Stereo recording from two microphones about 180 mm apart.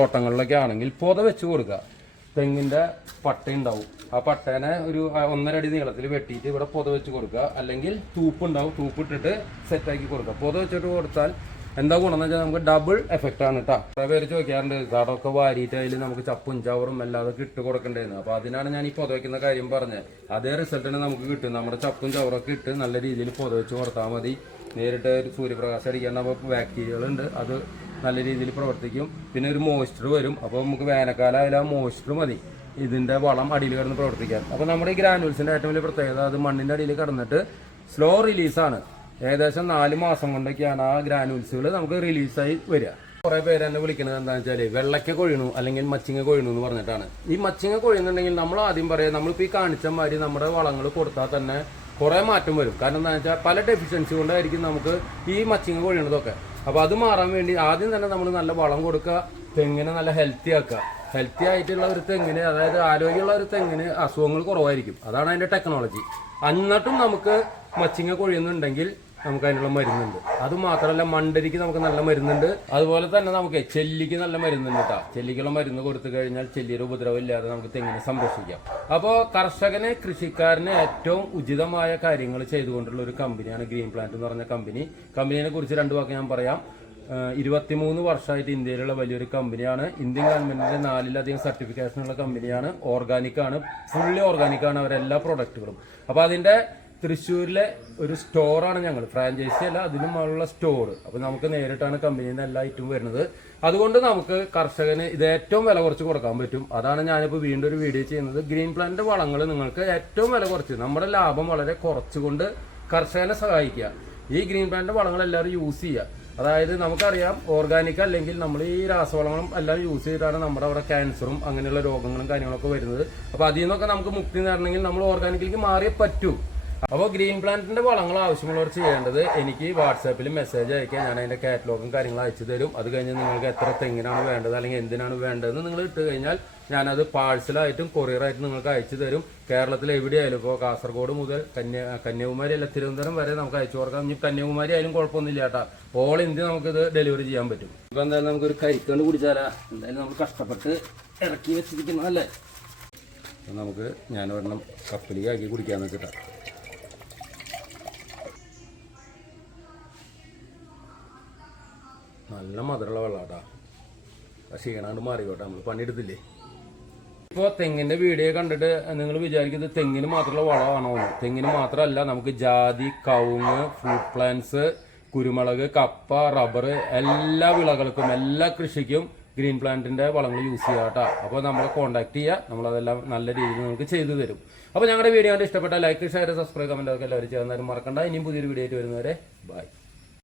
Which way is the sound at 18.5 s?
15° left (ahead or behind).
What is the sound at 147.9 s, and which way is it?
A man's voice, 90° left.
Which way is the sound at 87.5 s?
15° left (ahead or behind).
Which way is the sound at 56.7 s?
10° left (ahead or behind).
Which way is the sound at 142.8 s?
15° left (ahead or behind).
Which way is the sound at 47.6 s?
15° left (ahead or behind).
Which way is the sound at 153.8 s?
20° left (ahead or behind).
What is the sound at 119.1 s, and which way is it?
A man's voice, 15° left (ahead or behind).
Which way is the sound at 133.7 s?
15° left (ahead or behind).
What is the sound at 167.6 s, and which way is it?
A man's voice, 15° left (ahead or behind).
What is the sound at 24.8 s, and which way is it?
Speech, 10° left (ahead or behind).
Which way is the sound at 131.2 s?
15° left (ahead or behind).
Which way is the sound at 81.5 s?
15° left (ahead or behind).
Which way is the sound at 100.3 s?
15° left (ahead or behind).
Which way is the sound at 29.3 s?
15° left (ahead or behind).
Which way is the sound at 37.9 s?
15° left (ahead or behind).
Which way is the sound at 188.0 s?
15° left (ahead or behind).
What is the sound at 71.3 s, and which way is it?
A man's voice, 15° left (ahead or behind).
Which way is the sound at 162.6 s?
15° left (ahead or behind).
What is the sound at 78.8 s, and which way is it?
A man's voice, 15° left (ahead or behind).